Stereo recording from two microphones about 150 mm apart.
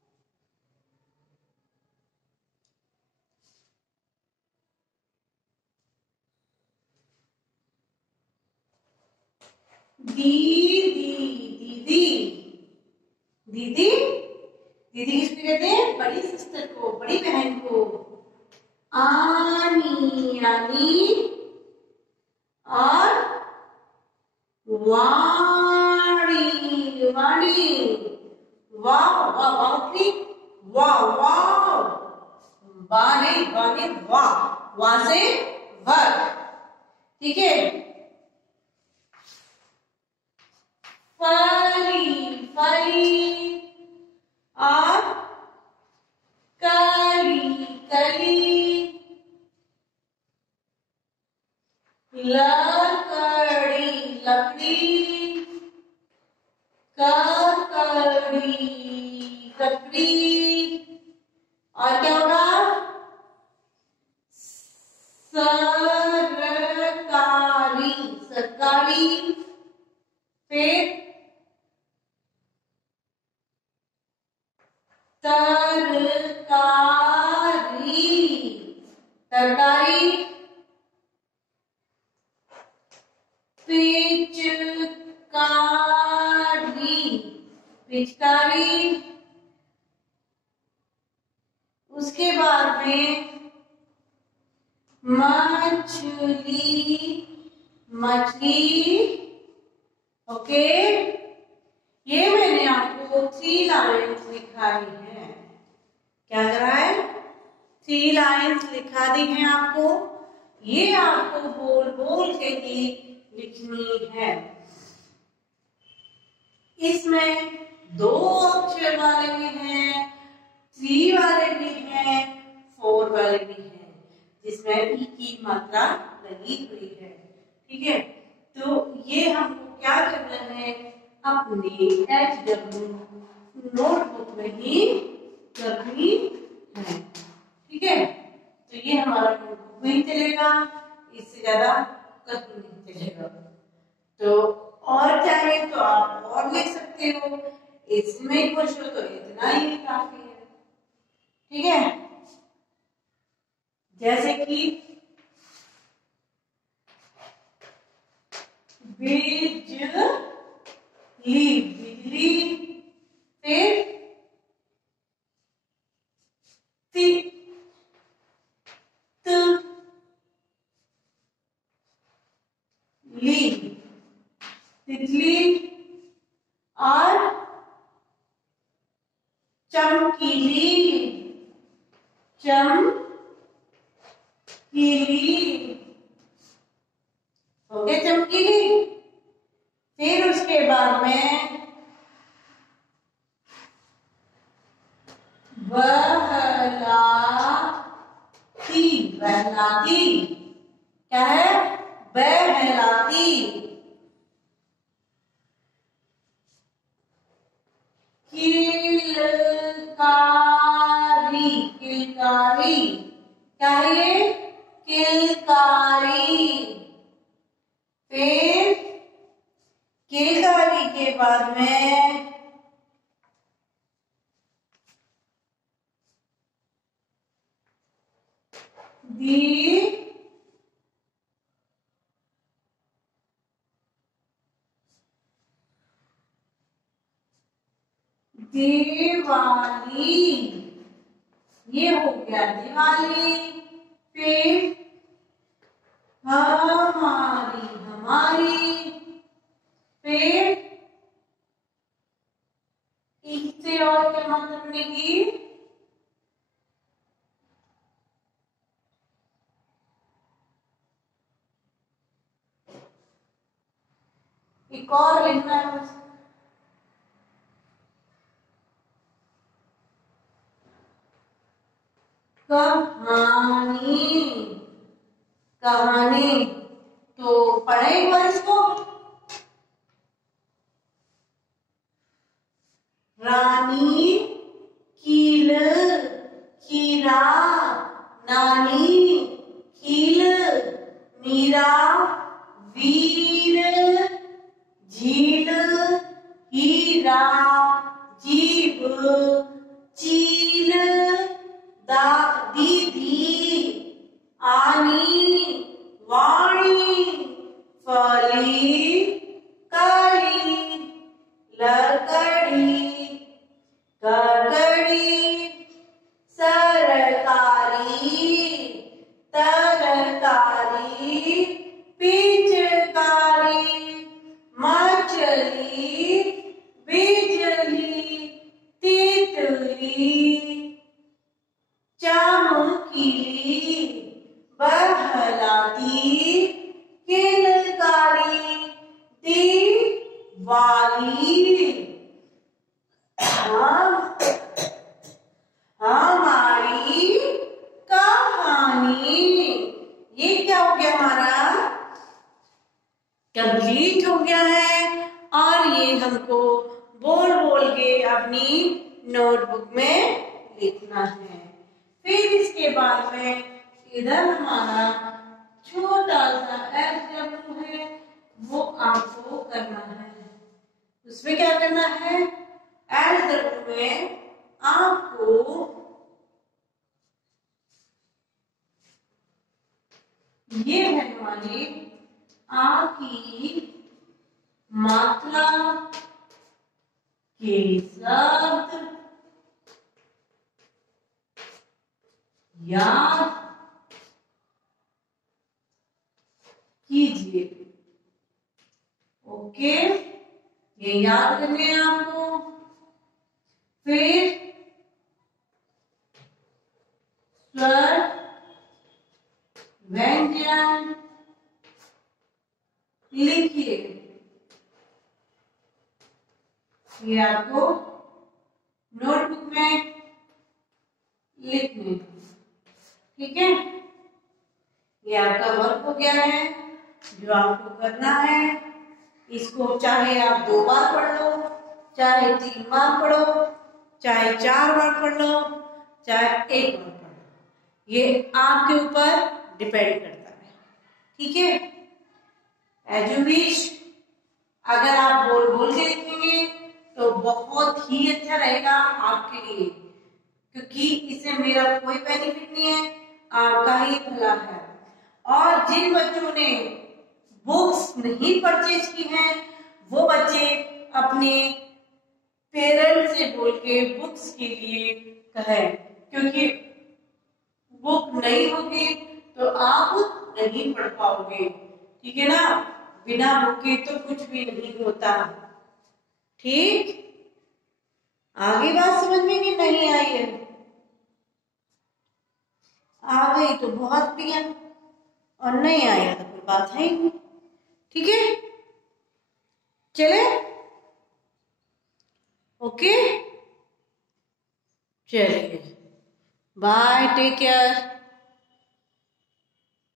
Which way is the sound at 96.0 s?
15° left (ahead or behind).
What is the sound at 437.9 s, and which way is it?
Speech, 15° left (ahead or behind).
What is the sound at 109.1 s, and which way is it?
Music, 10° left (ahead or behind).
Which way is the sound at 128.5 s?
15° left (ahead or behind).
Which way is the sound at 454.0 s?
10° left (ahead or behind).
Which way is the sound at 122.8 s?
15° left (ahead or behind).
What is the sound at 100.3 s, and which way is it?
A woman's voice, 15° left (ahead or behind).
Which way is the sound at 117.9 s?
15° left (ahead or behind).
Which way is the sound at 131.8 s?
15° left (ahead or behind).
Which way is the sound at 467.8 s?
15° left (ahead or behind).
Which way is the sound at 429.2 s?
15° left (ahead or behind).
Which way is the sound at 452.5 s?
10° left (ahead or behind).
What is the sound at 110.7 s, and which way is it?
Music, 10° left (ahead or behind).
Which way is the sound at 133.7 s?
10° left (ahead or behind).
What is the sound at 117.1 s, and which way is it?
A woman's voice, 20° left (ahead or behind).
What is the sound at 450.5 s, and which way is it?
Speech, 10° left (ahead or behind).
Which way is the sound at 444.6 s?
15° left (ahead or behind).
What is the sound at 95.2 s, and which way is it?
Female singing, 15° left (ahead or behind).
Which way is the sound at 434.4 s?
15° left (ahead or behind).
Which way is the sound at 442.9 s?
10° left (ahead or behind).